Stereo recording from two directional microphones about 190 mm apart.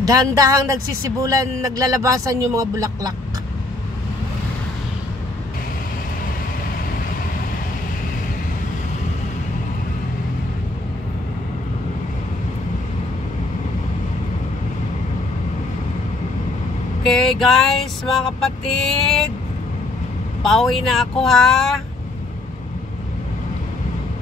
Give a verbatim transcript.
Dahan-dahang nagsisibulan, naglalabasan yung mga bulaklak. Okay guys, mga kapatid, pauwi na ako ha.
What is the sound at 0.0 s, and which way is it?
Speech, 20° right (ahead or behind).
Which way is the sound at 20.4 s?
Centre (ahead or behind).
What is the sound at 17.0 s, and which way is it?
Vehicle, centre (ahead or behind).